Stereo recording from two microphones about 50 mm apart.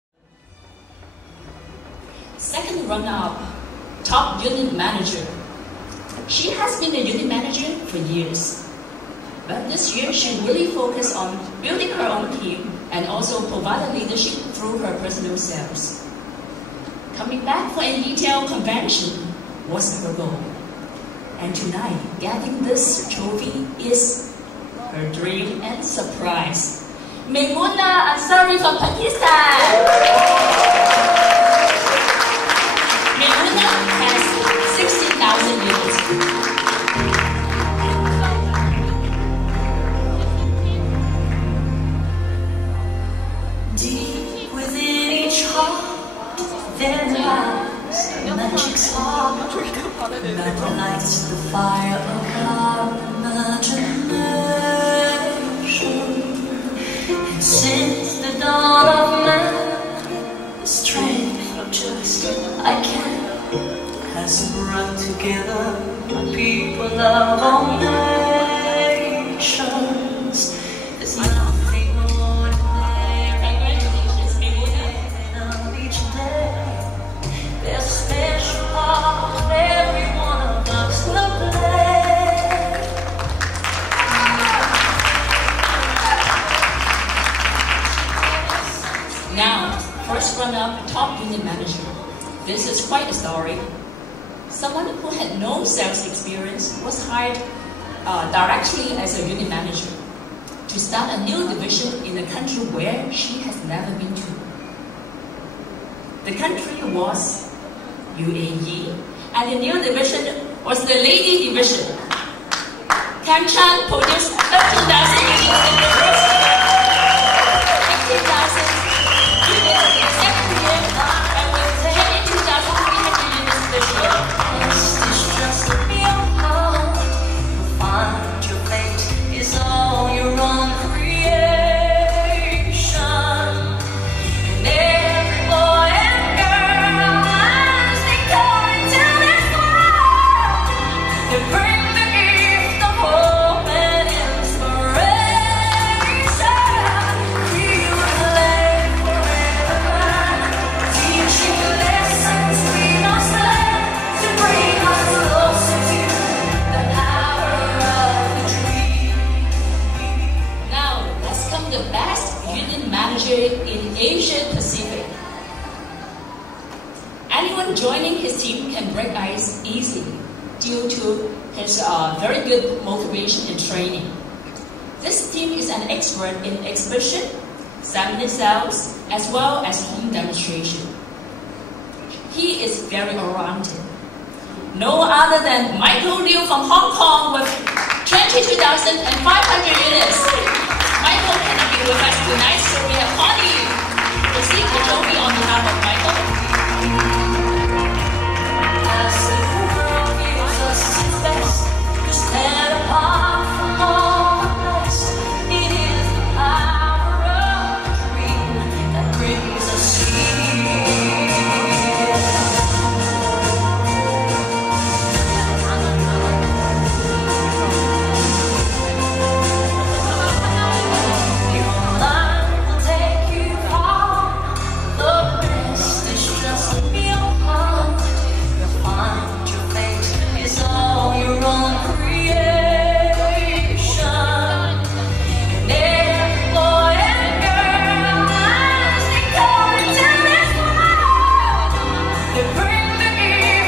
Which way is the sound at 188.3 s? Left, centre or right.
Centre.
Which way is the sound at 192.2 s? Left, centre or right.
Centre.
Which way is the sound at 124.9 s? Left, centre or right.
Right.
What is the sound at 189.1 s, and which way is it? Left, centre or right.
Speech, centre.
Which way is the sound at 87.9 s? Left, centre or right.
Centre.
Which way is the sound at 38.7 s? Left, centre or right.
Centre.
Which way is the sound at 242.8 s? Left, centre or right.
Right.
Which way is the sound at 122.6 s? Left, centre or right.
Centre.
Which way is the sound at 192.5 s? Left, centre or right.
Right.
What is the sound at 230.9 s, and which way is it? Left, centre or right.
Music, centre.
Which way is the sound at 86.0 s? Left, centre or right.
Centre.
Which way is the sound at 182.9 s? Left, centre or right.
Right.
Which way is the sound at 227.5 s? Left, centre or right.
Right.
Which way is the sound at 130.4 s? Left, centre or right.
Left.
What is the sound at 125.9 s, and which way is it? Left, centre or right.
Music, centre.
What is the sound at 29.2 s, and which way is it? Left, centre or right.
A child's voice, centre.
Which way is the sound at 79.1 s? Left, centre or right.
Centre.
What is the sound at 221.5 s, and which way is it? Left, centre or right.
Music, right.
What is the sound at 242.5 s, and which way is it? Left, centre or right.
Music, centre.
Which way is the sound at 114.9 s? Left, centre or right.
Centre.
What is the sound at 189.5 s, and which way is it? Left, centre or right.
Speech, right.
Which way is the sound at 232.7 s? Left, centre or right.
Centre.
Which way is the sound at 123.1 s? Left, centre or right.
Centre.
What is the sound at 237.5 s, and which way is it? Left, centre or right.
Music, centre.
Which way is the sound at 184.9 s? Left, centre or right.
Right.